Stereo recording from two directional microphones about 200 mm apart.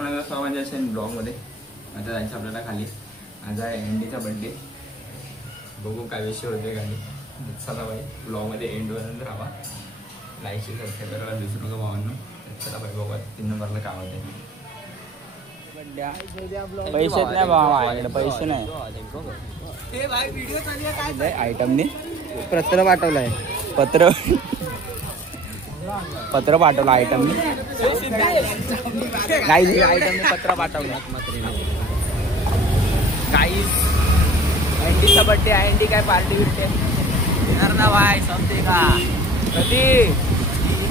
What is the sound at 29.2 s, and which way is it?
Speech, 50° left (ahead or behind).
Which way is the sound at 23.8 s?
25° right (ahead or behind).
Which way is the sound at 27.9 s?
30° left (ahead or behind).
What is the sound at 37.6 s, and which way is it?
Speech, 10° right (ahead or behind).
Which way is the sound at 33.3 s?
60° left (ahead or behind).